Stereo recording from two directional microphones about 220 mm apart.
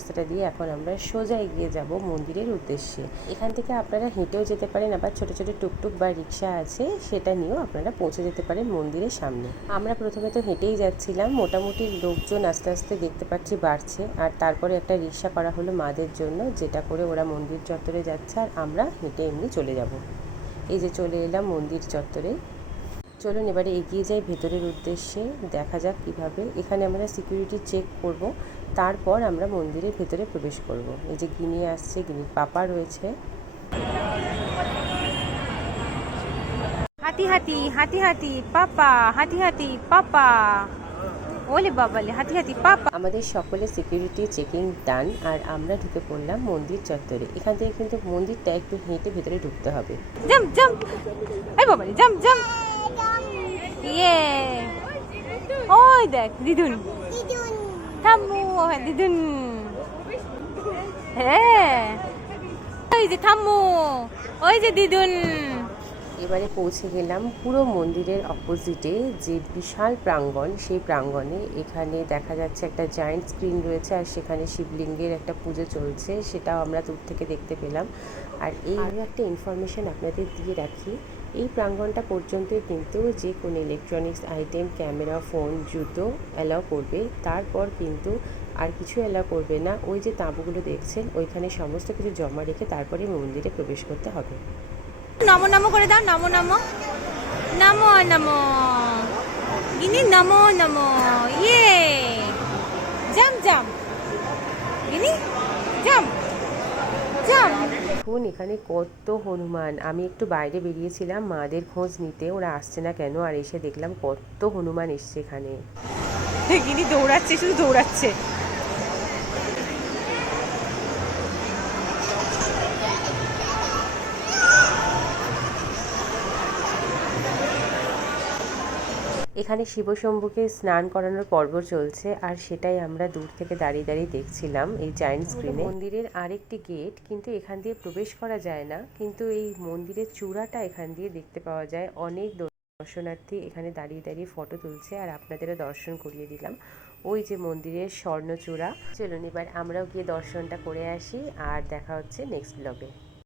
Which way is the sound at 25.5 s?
15° right (ahead or behind).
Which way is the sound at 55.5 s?
Centre (ahead or behind).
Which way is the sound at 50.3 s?
5° left (ahead or behind).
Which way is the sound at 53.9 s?
5° left (ahead or behind).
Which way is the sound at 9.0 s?
15° right (ahead or behind).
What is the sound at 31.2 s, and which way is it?
Speech, 15° right (ahead or behind).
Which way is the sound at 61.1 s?
5° left (ahead or behind).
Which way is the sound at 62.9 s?
5° right (ahead or behind).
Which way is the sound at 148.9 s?
10° left (ahead or behind).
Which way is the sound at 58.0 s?
5° left (ahead or behind).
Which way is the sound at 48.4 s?
15° right (ahead or behind).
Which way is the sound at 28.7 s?
10° right (ahead or behind).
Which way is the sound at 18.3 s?
15° right (ahead or behind).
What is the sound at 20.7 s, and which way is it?
Speech, 15° right (ahead or behind).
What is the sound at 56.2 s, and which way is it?
A woman's voice, 5° left (ahead or behind).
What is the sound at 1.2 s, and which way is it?
Speech, 10° right (ahead or behind).